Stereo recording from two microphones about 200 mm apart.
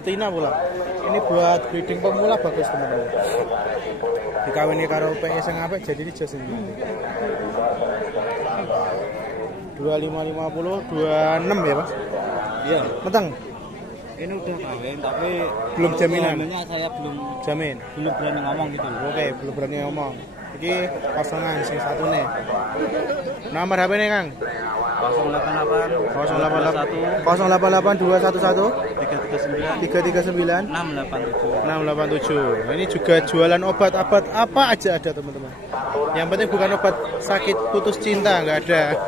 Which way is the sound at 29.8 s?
15° right (ahead or behind).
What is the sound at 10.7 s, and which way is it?
Speech, 5° right (ahead or behind).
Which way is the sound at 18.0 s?
30° right (ahead or behind).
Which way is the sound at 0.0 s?
10° right (ahead or behind).